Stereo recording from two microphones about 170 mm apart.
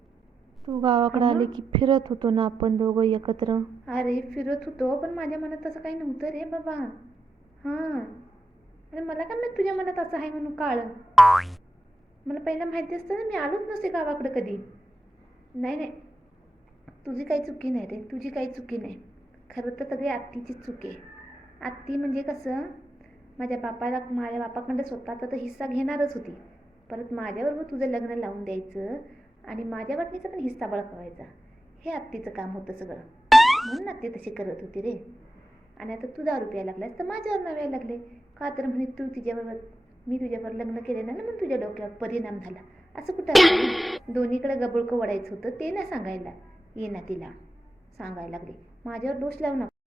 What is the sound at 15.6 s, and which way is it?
A woman's voice, centre (ahead or behind).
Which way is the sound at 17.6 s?
Centre (ahead or behind).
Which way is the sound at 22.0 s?
Centre (ahead or behind).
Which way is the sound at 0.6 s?
25° right (ahead or behind).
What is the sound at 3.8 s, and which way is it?
A woman's voice, centre (ahead or behind).